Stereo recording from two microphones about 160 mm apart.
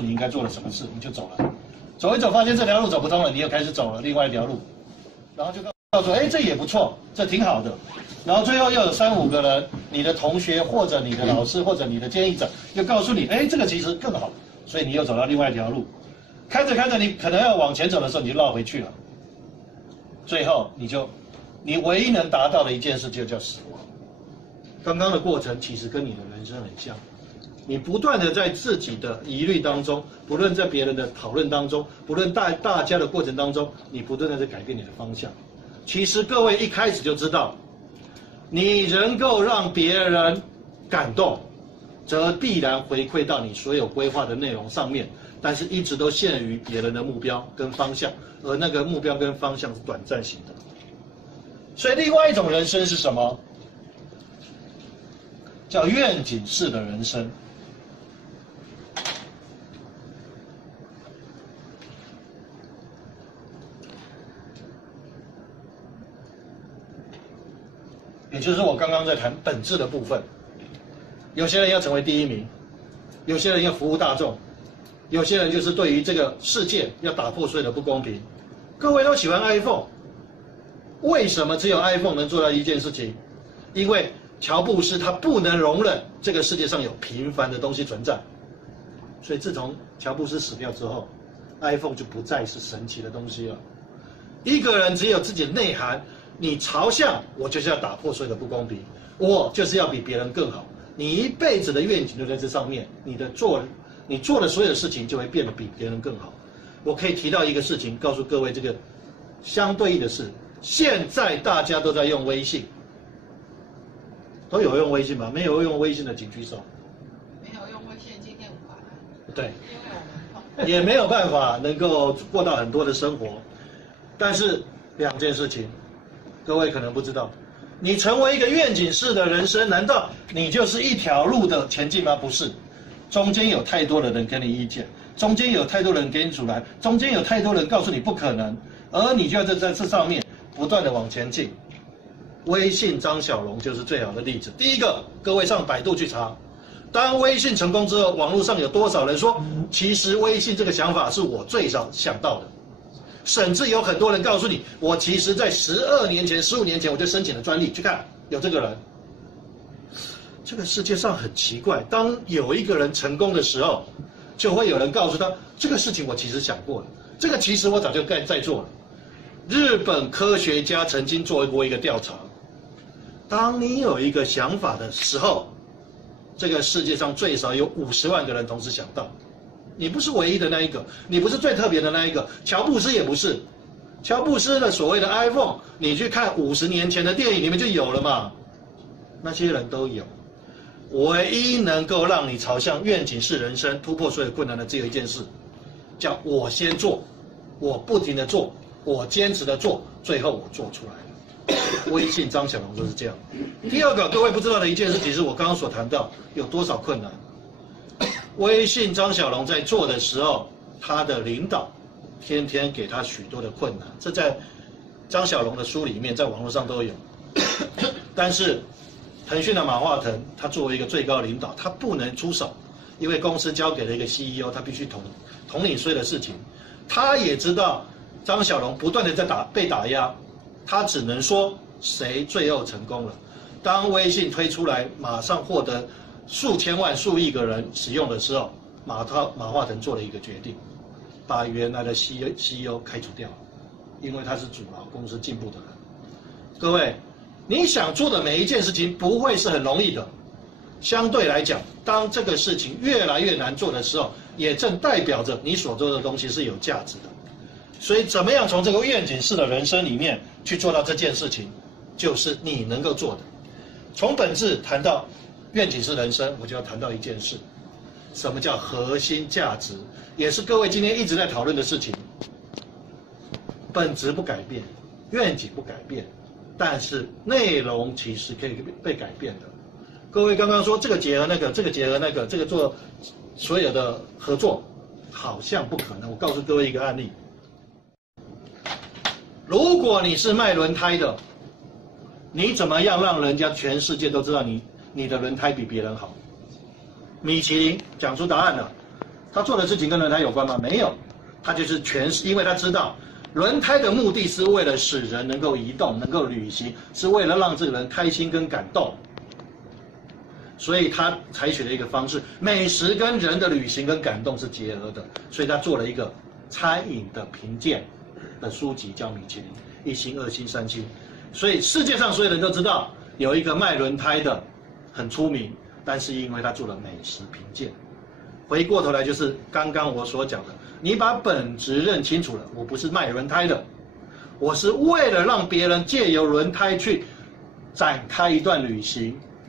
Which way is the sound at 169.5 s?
10° left (ahead or behind).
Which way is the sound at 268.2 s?
15° left (ahead or behind).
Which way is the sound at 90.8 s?
20° left (ahead or behind).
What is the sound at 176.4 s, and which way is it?
Speech, 15° left (ahead or behind).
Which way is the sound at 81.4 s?
10° left (ahead or behind).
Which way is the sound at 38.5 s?
15° left (ahead or behind).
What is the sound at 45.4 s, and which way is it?
A man's voice, 10° left (ahead or behind).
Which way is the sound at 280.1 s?
15° left (ahead or behind).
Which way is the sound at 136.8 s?
15° left (ahead or behind).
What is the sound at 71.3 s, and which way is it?
A man's voice, 10° left (ahead or behind).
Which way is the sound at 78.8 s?
10° left (ahead or behind).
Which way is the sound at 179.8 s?
10° left (ahead or behind).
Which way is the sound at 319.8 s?
15° left (ahead or behind).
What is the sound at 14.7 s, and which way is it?
A man's voice, 10° left (ahead or behind).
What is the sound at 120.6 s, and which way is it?
Speech, 10° left (ahead or behind).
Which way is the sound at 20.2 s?
5° left (ahead or behind).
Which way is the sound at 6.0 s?
5° left (ahead or behind).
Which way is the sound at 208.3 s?
10° left (ahead or behind).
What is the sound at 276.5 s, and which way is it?
A man's voice, 15° left (ahead or behind).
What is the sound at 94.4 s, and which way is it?
Speech, 15° left (ahead or behind).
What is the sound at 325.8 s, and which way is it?
A man's voice, 15° left (ahead or behind).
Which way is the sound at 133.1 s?
10° left (ahead or behind).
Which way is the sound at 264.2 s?
10° left (ahead or behind).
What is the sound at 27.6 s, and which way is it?
A man's voice, 10° left (ahead or behind).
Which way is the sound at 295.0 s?
15° left (ahead or behind).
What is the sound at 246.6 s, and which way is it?
A man's voice, 10° left (ahead or behind).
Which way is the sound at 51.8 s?
5° left (ahead or behind).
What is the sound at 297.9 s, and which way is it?
A man's voice, 15° left (ahead or behind).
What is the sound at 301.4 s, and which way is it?
A man's voice, 15° left (ahead or behind).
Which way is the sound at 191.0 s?
10° left (ahead or behind).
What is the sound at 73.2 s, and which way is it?
A man's voice, 15° left (ahead or behind).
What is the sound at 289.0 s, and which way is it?
Speech, 10° left (ahead or behind).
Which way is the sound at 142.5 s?
20° left (ahead or behind).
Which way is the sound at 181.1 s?
15° left (ahead or behind).